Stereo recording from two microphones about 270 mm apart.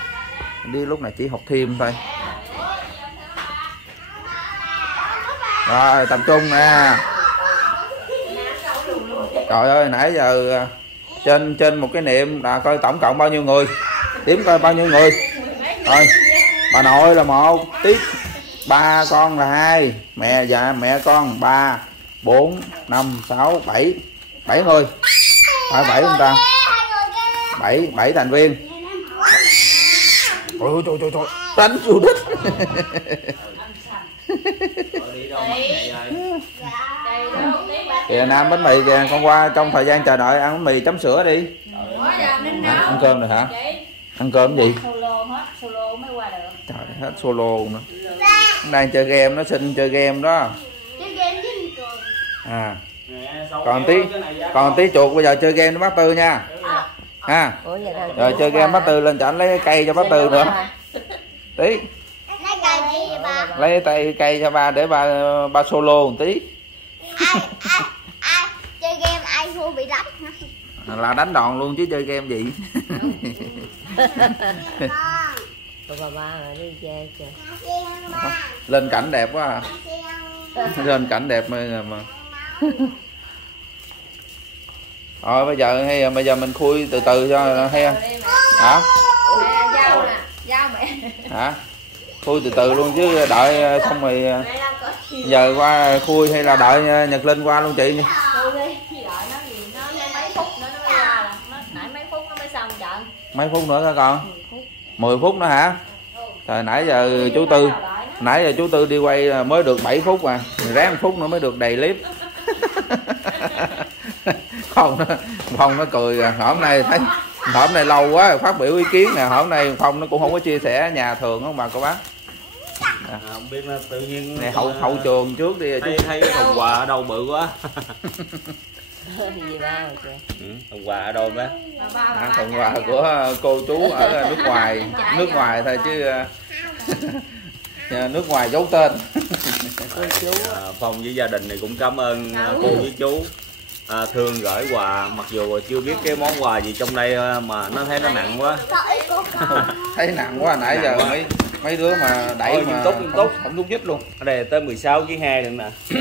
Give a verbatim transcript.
Đi lúc này chỉ học thêm thôi. Rồi tập trung nè. Trời ơi nãy giờ trên trên một cái niệm là coi tổng cộng bao nhiêu người, đếm coi bao nhiêu người. Rồi bà nội là một, tiếp ba con là hai, mẹ dạ mẹ con ba bốn năm sáu bảy, bảy người, phải bảy không ta? Bảy bảy thành viên. Ôi trời trời trời, đánh vô đít. Kìa Nam bánh mì kìa, con qua trong thời gian chờ đợi ăn bánh mì chấm sữa đi. À, ăn cơm rồi hả? Ăn cơm gì? Trời hết solo nữa. Đang chơi game, nó xin chơi game đó. À. Còn tí còn tí chuột bây giờ chơi game nó bác Tư nha. Ha. Rồi chơi game bác Tư lên cho anh lấy cây cho bác Tư nữa. Tí. Lấy tay cây cho ba để ba ba solo một tí. Ai, ai, ai, chơi game ai thua bị đánh hả? Là đánh đòn luôn chứ chơi game gì. Bà ba đi chơi kìa. Lên cảnh đẹp quá à. Lên cảnh đẹp mà mà. Rồi bây giờ hay bây giờ mình khui từ từ cho hay hả? Giao mẹ. Hả? Khui từ từ luôn chứ đợi xong rồi giờ qua khui hay là đợi Nhật Linh qua luôn chị. Mấy phút nữa hả con? mười phút nữa hả? Trời nãy giờ chú Tư nãy giờ chú Tư đi quay mới được bảy phút à, ráng một phút nữa mới được đầy clip. Phong nó Phong nó cười à. Hôm nay thấy hôm nay lâu quá phát biểu ý kiến nè, hôm nay Phong nó cũng không có chia sẻ nhà thường không bà cô bác. À, không biết là tự nhiên này hậu hậu trường trước đi thấy, thấy cái thùng quà ở đâu bự quá. Gì ba rồi ừ, thùng quà ở đâu bé? À, thùng quà của cô chú ở nước ngoài, nước ngoài thôi chứ nước ngoài giấu tên. À, Phong với gia đình này cũng cảm ơn cô với chú à, thương gửi quà, mặc dù chưa biết cái món quà gì trong đây mà nó thấy nó nặng quá. Thấy nặng quá nãy nặng giờ quá. mấy mấy đứa mà đẩy mà nghiêm túc nghiêm túc không đúng dít luôn. Ở đây tới mười sáu ký hai nữa nè.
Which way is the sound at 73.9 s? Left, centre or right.
Right.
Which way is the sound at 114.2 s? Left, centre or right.
Centre.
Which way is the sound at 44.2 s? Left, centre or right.
Centre.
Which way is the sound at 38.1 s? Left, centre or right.
Centre.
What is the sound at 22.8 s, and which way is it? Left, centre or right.
Speech, centre.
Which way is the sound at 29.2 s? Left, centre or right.
Centre.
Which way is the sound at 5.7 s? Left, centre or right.
Centre.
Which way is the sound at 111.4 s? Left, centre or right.
Centre.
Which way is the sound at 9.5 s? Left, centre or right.
Centre.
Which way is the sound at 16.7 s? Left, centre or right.
Centre.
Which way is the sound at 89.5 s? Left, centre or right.
Right.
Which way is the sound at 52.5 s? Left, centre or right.
Centre.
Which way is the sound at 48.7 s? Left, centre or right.
Centre.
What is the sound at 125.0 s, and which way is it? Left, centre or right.
Speech, centre.